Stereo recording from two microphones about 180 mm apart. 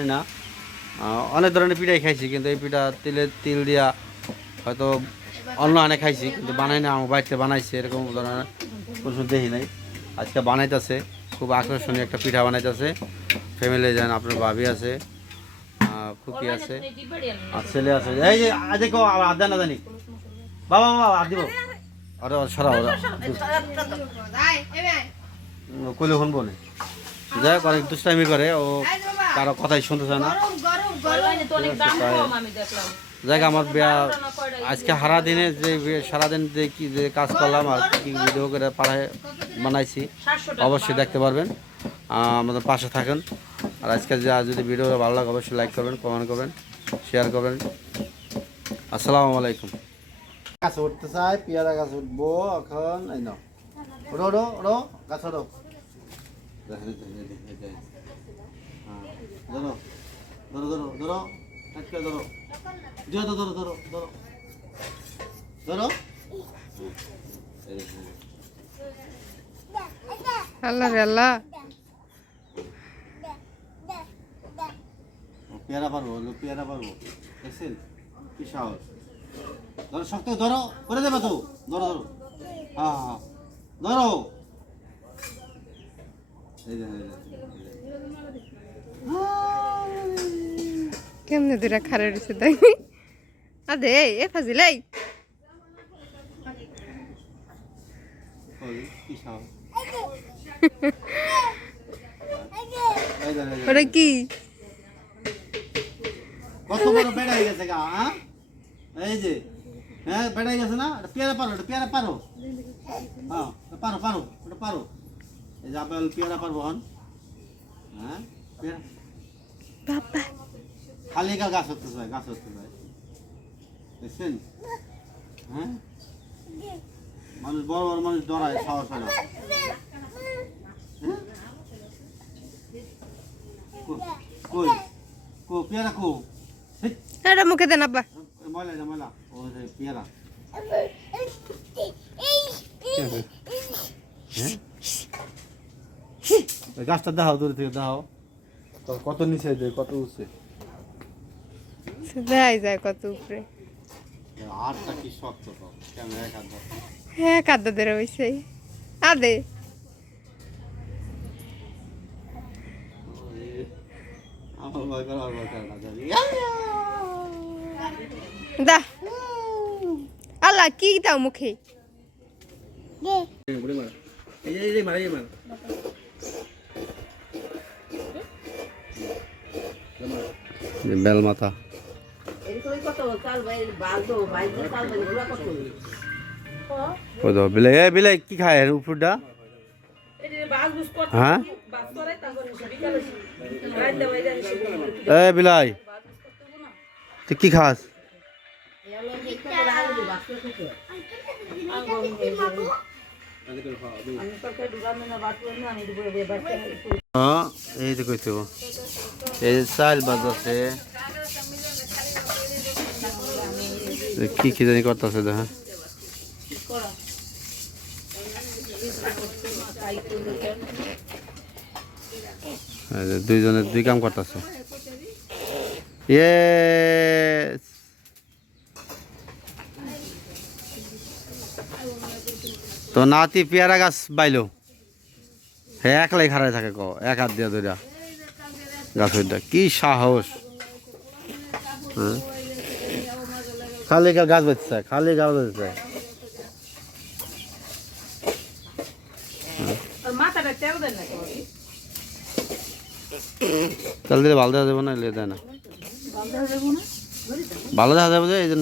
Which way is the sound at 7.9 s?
25° left (ahead or behind).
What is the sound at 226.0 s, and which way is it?
Speech, 5° left (ahead or behind).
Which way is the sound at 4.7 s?
25° left (ahead or behind).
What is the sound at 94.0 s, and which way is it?
Speech, 10° right (ahead or behind).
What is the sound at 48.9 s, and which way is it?
Speech, 10° left (ahead or behind).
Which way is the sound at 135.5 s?
5° left (ahead or behind).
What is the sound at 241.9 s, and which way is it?
Speech, 25° right (ahead or behind).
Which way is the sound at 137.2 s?
10° right (ahead or behind).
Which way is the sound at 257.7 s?
5° right (ahead or behind).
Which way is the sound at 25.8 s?
15° left (ahead or behind).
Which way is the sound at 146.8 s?
10° right (ahead or behind).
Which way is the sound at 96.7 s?
5° right (ahead or behind).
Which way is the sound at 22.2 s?
10° left (ahead or behind).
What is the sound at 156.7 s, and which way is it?
Speech, centre (ahead or behind).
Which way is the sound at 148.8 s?
Centre (ahead or behind).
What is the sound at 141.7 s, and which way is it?
Babbling, centre (ahead or behind).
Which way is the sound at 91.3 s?
5° right (ahead or behind).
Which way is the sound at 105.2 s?
45° left (ahead or behind).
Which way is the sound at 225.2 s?
35° right (ahead or behind).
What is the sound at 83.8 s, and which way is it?
Speech, centre (ahead or behind).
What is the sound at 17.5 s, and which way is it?
Speech, 35° left (ahead or behind).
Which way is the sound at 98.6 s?
5° right (ahead or behind).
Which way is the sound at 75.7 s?
Centre (ahead or behind).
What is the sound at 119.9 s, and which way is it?
Speech, 10° right (ahead or behind).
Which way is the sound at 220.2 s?
50° right (ahead or behind).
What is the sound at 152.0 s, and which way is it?
Speech, centre (ahead or behind).